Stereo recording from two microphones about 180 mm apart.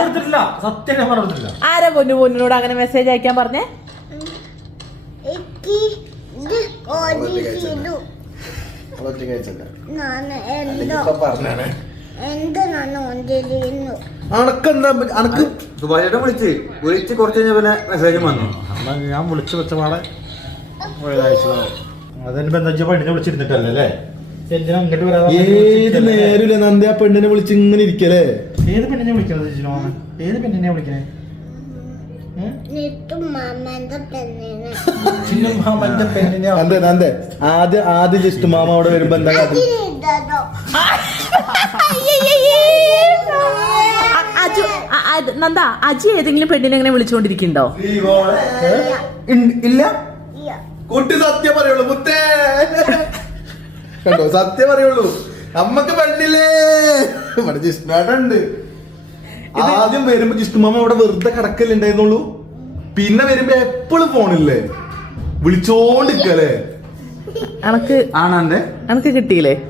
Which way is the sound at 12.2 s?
10° right (ahead or behind).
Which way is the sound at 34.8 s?
35° left (ahead or behind).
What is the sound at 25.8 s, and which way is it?
A man's voice, 35° left (ahead or behind).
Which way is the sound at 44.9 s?
15° left (ahead or behind).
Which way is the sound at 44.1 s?
15° left (ahead or behind).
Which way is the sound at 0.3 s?
10° left (ahead or behind).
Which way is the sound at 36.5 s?
45° left (ahead or behind).